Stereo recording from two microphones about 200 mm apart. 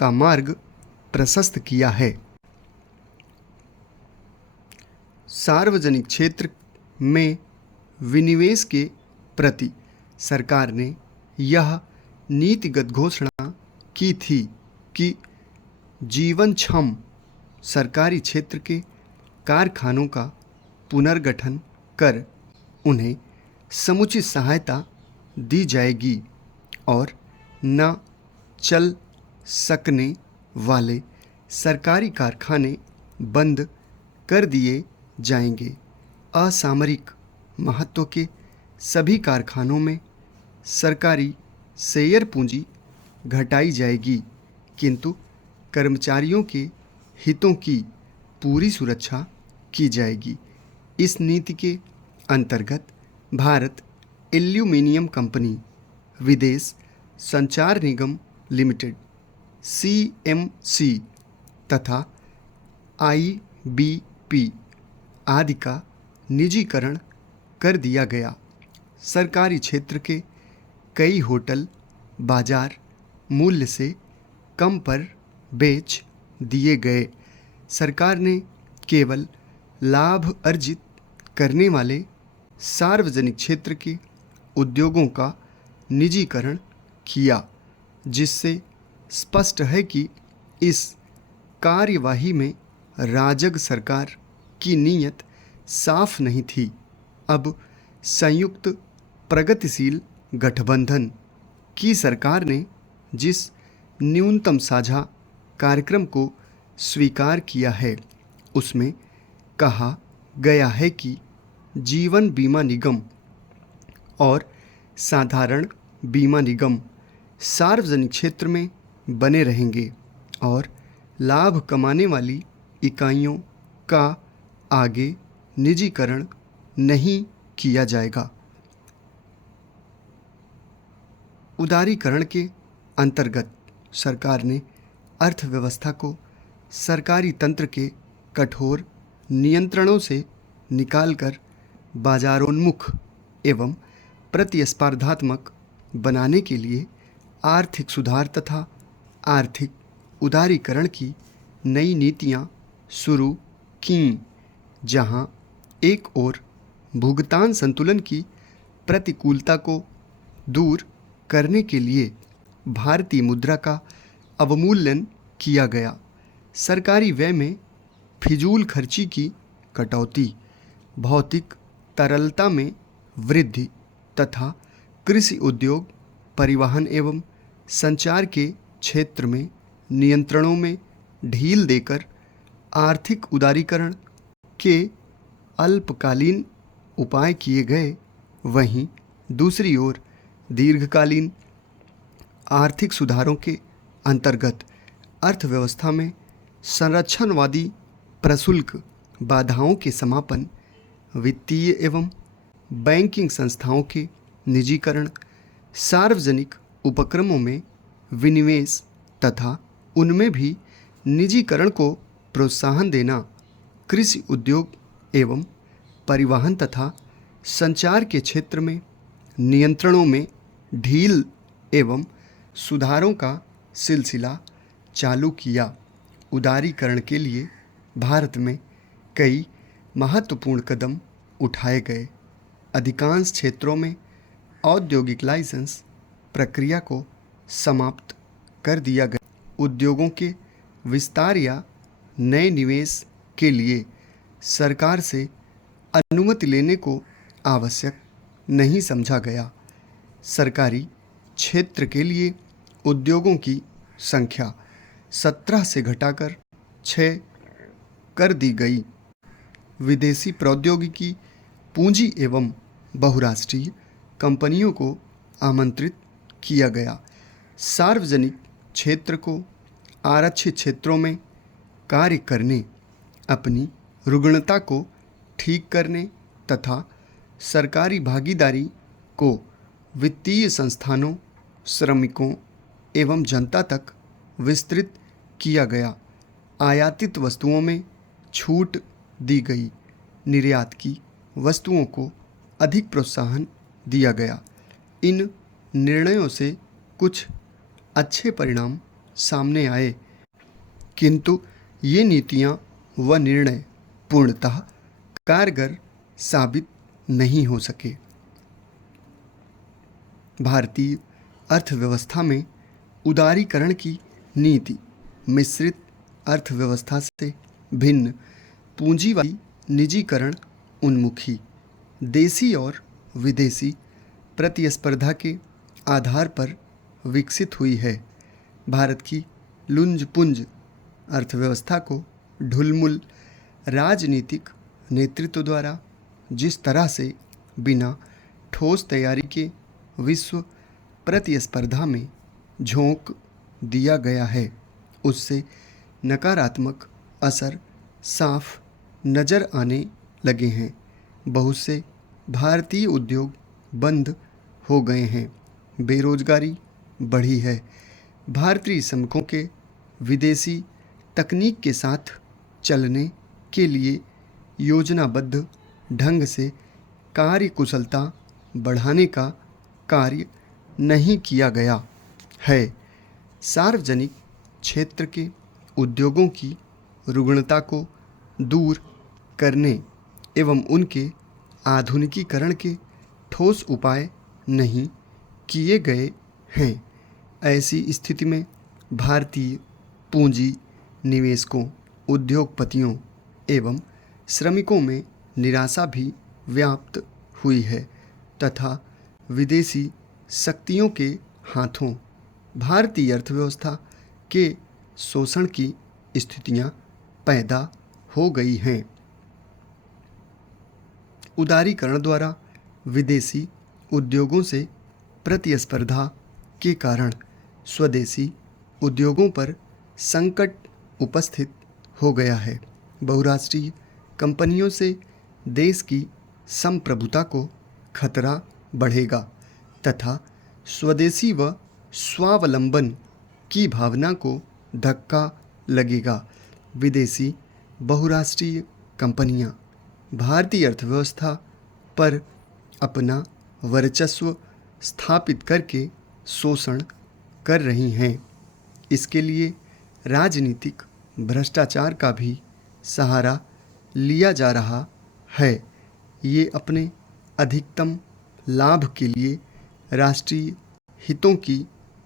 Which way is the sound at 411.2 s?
55° left (ahead or behind).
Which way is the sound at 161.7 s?
55° left (ahead or behind).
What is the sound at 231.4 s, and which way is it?
Speech, 55° left (ahead or behind).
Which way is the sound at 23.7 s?
55° left (ahead or behind).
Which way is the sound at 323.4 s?
55° left (ahead or behind).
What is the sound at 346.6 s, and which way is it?
A man's voice, 55° left (ahead or behind).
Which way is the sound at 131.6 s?
55° left (ahead or behind).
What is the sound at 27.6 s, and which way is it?
Speech, 50° left (ahead or behind).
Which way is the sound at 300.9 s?
55° left (ahead or behind).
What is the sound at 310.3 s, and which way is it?
Speech, 55° left (ahead or behind).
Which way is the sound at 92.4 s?
55° left (ahead or behind).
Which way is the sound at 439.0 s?
55° left (ahead or behind).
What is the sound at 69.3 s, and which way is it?
Speech, 55° left (ahead or behind).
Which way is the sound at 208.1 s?
55° left (ahead or behind).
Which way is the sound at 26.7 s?
55° left (ahead or behind).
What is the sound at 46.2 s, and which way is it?
Speech, 55° left (ahead or behind).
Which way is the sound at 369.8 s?
55° left (ahead or behind).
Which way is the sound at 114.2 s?
55° left (ahead or behind).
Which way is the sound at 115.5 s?
55° left (ahead or behind).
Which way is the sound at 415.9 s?
55° left (ahead or behind).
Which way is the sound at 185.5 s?
55° left (ahead or behind).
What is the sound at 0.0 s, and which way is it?
Speech, 55° left (ahead or behind).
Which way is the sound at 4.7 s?
55° left (ahead or behind).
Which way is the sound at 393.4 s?
55° left (ahead or behind).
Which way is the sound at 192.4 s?
55° left (ahead or behind).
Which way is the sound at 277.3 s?
55° left (ahead or behind).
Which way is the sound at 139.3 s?
55° left (ahead or behind).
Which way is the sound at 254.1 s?
55° left (ahead or behind).